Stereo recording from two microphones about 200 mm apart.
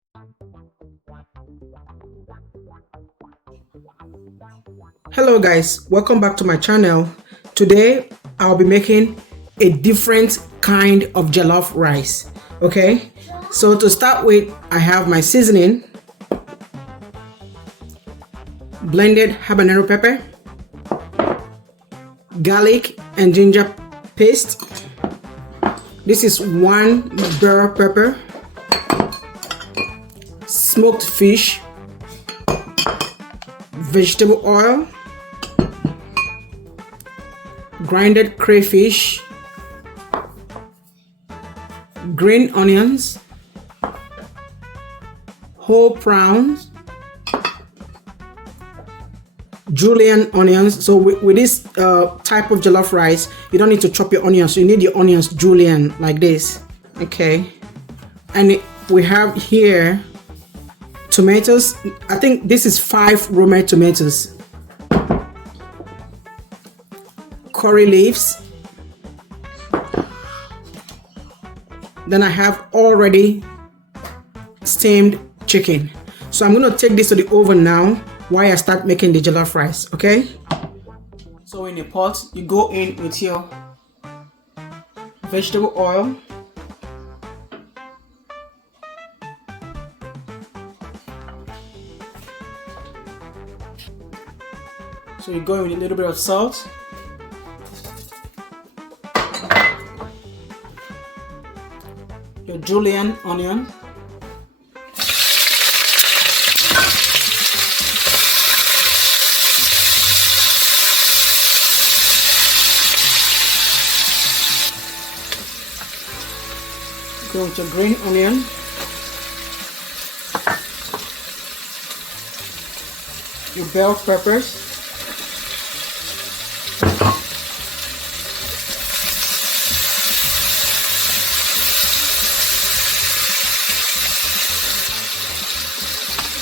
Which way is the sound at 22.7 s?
55° right (ahead or behind).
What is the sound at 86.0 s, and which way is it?
Music, centre (ahead or behind).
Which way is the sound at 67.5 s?
50° right (ahead or behind).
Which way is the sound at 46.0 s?
50° right (ahead or behind).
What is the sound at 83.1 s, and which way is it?
Speech, 45° left (ahead or behind).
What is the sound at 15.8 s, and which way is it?
Music, centre (ahead or behind).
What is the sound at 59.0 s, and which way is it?
Speech, 55° right (ahead or behind).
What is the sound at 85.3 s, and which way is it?
Speech, 35° left (ahead or behind).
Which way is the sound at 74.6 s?
55° right (ahead or behind).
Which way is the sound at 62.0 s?
55° right (ahead or behind).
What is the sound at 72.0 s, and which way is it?
Speech, 50° right (ahead or behind).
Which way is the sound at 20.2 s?
Centre (ahead or behind).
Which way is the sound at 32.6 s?
Centre (ahead or behind).